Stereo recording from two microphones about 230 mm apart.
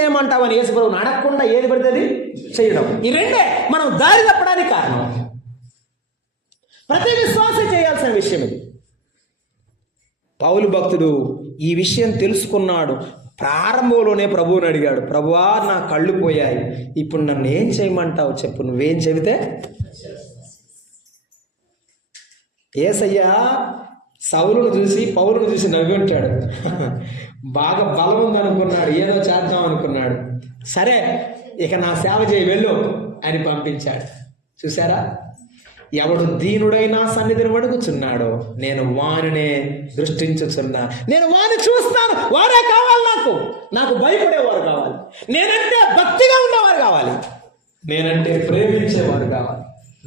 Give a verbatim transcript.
ఏమంటావని యేసుప్రభువుని అడగకుండా ఏది పడుతుంది చేయడం. ఈ రెండే మనం దారి తప్పడానికి కారణం. ప్రతి విశ్వాసి చేయాల్సిన విషయం ఇది. పౌలు భక్తుడు ఈ విషయం తెలుసుకున్నాడు. ప్రారంభంలోనే ప్రభువుని అడిగాడు, ప్రభువా నా కళ్ళు పోయాయి, ఇప్పుడు నన్ను ఏం చేయమంటావు చెప్పు, నువ్వేం చెబితే. యేసయ్య సౌలును చూసి పౌలును చూసి నవ్వి ఉంటాడు. బాగా బలం ఉందనుకున్నాడు, ఏదో చేద్దాం అనుకున్నాడు. సరే ఇక నా సేవ చేయి వెళ్ళు అని పంపించాడు. చూసారా, ఎవడు దీనుడైనా సన్నిధిని వణుకుచున్నాడో నేను వానినే దృష్టించుచున్నా, నేను వాని చూస్తాను, వాడే కావాలి నాకు. నాకు భయపడేవారు కావాలి, నేనంటే భక్తిగా ఉండేవారు కావాలి, నేనంటే ప్రేమించేవారు కావాలి.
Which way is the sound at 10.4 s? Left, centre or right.
Left.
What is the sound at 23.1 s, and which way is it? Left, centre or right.
Speech, left.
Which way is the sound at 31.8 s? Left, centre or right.
Left.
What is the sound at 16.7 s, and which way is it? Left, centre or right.
Speech, left.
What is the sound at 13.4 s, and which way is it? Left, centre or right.
A man's voice, left.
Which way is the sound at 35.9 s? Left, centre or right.
Left.